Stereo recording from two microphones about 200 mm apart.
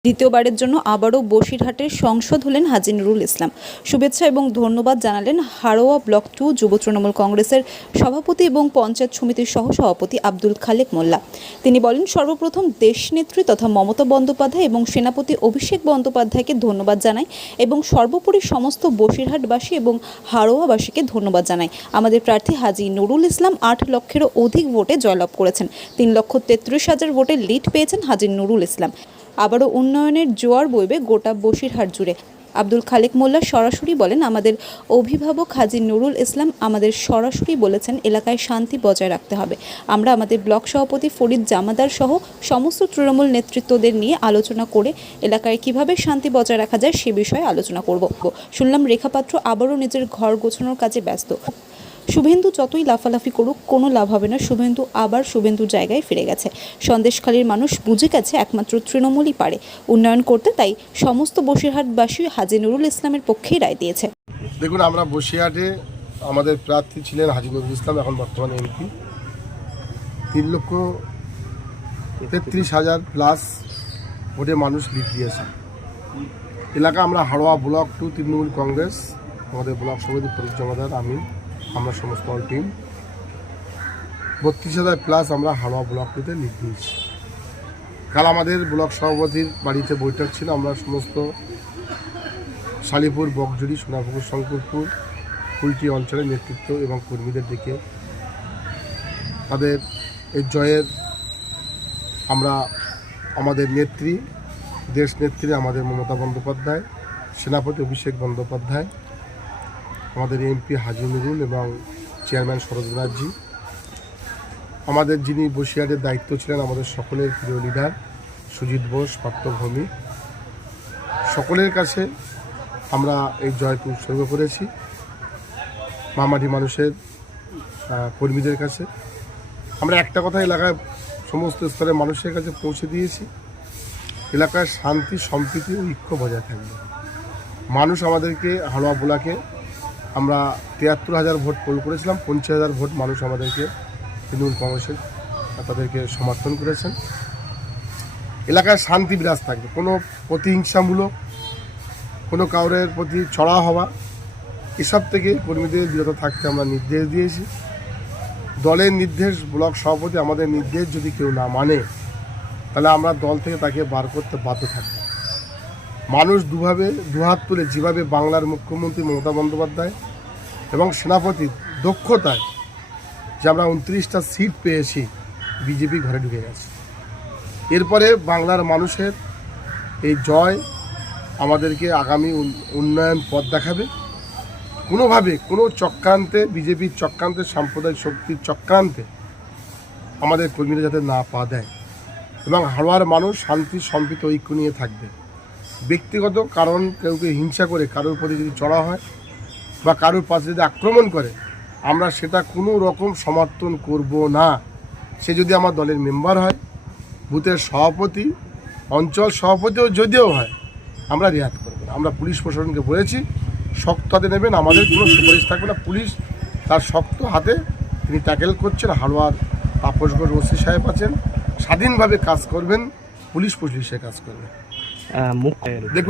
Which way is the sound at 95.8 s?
10° left (ahead or behind).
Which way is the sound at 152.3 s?
15° left (ahead or behind).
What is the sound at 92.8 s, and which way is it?
Speech, 15° left (ahead or behind).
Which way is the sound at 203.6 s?
10° left (ahead or behind).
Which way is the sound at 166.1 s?
15° left (ahead or behind).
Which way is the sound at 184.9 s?
15° left (ahead or behind).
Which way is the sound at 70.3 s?
15° left (ahead or behind).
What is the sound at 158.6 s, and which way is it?
Speech, 15° left (ahead or behind).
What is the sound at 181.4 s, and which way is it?
Speech, 10° left (ahead or behind).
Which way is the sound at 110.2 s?
10° left (ahead or behind).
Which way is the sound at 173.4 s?
15° left (ahead or behind).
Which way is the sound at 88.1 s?
15° left (ahead or behind).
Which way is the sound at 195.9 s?
10° left (ahead or behind).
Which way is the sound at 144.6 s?
10° left (ahead or behind).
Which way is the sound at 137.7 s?
15° left (ahead or behind).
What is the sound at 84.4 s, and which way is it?
A man's voice, 15° left (ahead or behind).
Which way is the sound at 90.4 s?
10° left (ahead or behind).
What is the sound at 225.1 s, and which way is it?
Speech, 40° right (ahead or behind).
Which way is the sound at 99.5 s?
15° left (ahead or behind).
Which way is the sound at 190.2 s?
10° left (ahead or behind).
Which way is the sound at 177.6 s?
10° left (ahead or behind).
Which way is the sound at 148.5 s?
15° left (ahead or behind).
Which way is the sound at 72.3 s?
15° left (ahead or behind).